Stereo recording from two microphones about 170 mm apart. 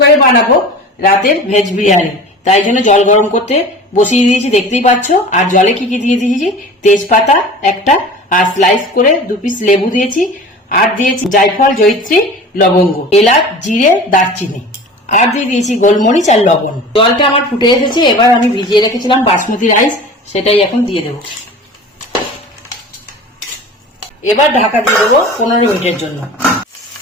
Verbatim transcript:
করে বানাবো রাতের ভেজ বিরিয়ানি, তাই জন্য জল গরম করতে বসিয়ে দিয়েছি, দেখতেই পাচ্ছ। আর জলে কি কি দিয়ে দিয়েছি, তেজপাতা একটা, আর স্লাইস করে দু পিস লেবু দিয়েছি, আর দিয়েছি জায়ফল, জয়িত্রী, লবঙ্গ, এলাচ, জিরে, দারচিনি, আর দিয়ে দিয়েছি গোলমরিচ আর লবণ। জলটা আমার ফুটে এসেছে, এবার আমি ভিজিয়ে রেখেছিলাম বাসমতি রাইস, সেটাই এখন দিয়ে দেবো। এবার ঢাকা দিয়ে দেবো পনেরো মিনিটের জন্য।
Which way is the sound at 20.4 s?
35° left (ahead or behind).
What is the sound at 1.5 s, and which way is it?
Speech, 45° left (ahead or behind).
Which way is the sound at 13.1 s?
40° left (ahead or behind).